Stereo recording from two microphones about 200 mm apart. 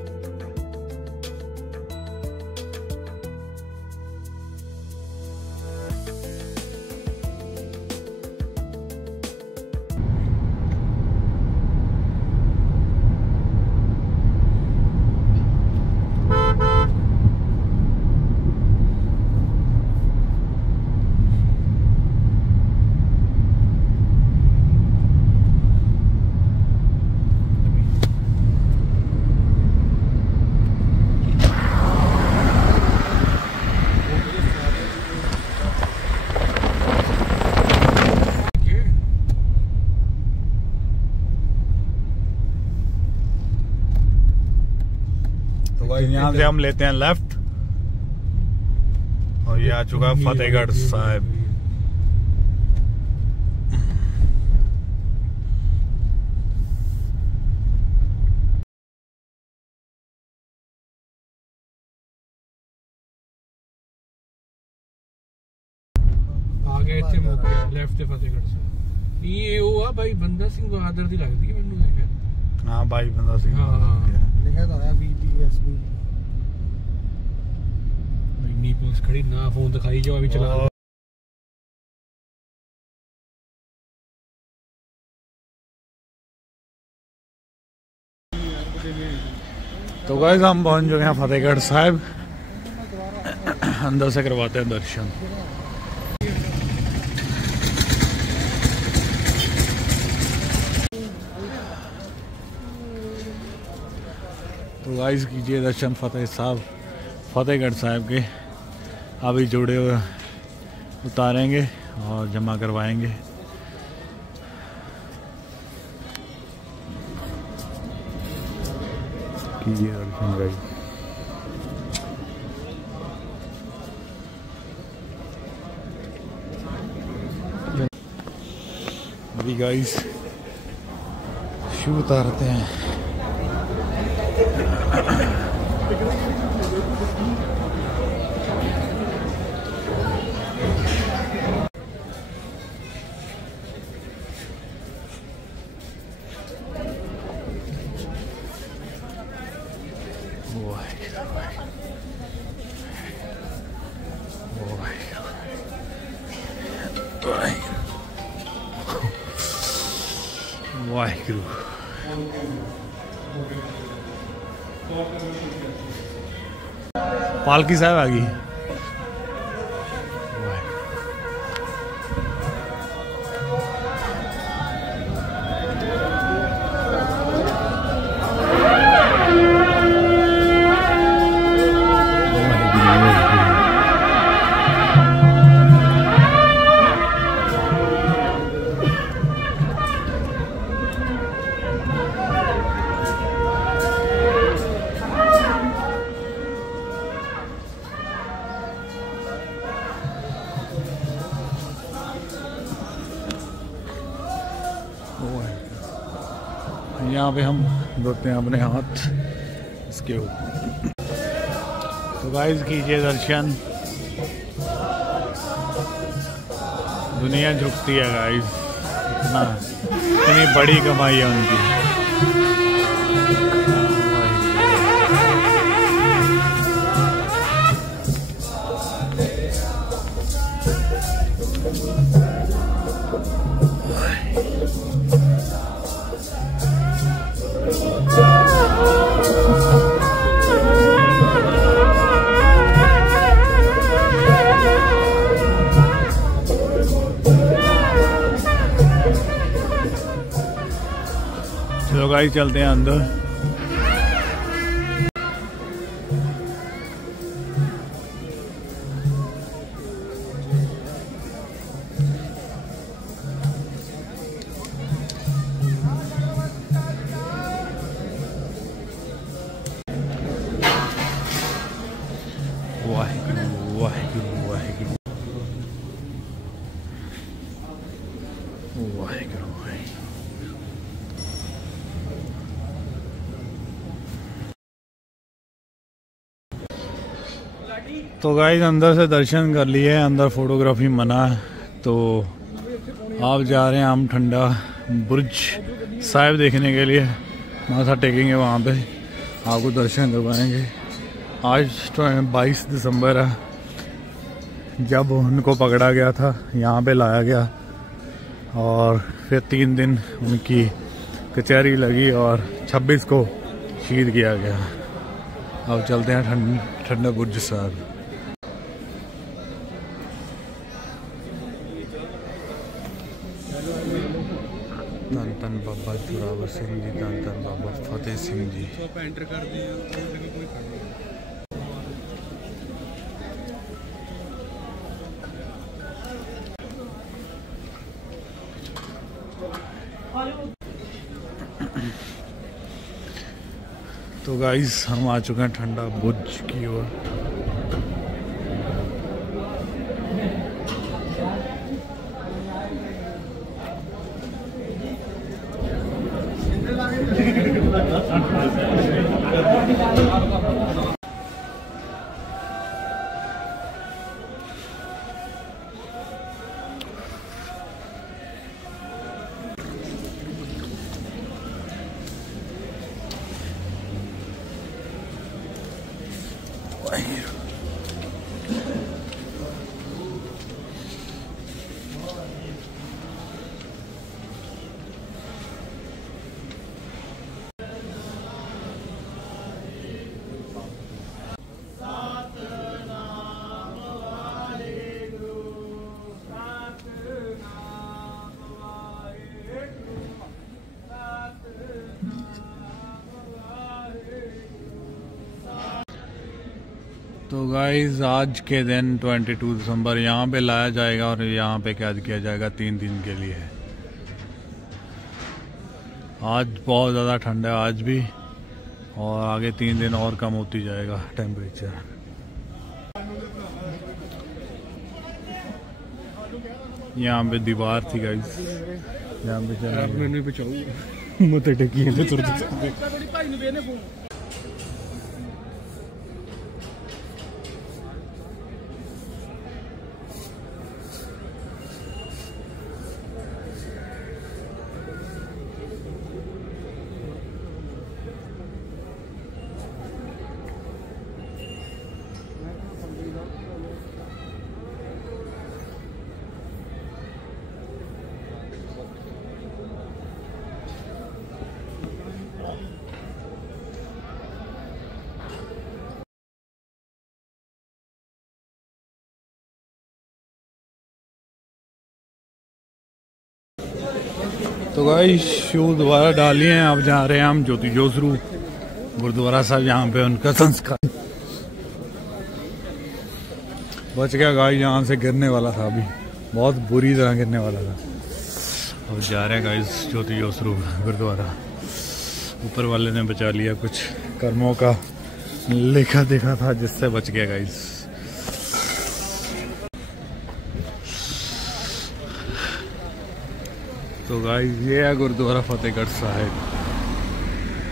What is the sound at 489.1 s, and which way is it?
A man's voice, centre (ahead or behind).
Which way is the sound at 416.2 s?
5° right (ahead or behind).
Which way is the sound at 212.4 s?
Centre (ahead or behind).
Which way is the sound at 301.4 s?
Centre (ahead or behind).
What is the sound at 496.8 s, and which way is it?
A man's voice, centre (ahead or behind).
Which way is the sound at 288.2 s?
5° right (ahead or behind).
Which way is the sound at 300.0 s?
10° left (ahead or behind).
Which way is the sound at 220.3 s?
5° right (ahead or behind).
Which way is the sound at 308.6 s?
15° right (ahead or behind).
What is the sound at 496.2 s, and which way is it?
Speech, 10° right (ahead or behind).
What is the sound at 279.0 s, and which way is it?
Speech, 5° right (ahead or behind).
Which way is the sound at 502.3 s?
Centre (ahead or behind).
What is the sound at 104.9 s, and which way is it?
Speech, 5° left (ahead or behind).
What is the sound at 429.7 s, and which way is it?
Speech, 55° right (ahead or behind).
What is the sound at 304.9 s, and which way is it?
A man's voice, 15° right (ahead or behind).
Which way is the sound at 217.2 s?
5° right (ahead or behind).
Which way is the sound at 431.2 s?
50° right (ahead or behind).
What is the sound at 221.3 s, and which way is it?
Music, 30° left (ahead or behind).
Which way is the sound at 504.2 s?
15° right (ahead or behind).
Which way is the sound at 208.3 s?
Centre (ahead or behind).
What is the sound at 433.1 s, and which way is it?
Speech, 75° right (ahead or behind).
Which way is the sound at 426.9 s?
5° right (ahead or behind).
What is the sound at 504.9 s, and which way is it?
A man's voice, centre (ahead or behind).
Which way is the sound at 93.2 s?
Centre (ahead or behind).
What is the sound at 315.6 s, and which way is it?
A man's voice, centre (ahead or behind).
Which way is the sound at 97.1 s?
60° left (ahead or behind).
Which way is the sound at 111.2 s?
5° right (ahead or behind).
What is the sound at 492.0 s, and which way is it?
A man's voice, centre (ahead or behind).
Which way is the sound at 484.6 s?
5° left (ahead or behind).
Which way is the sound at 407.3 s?
5° right (ahead or behind).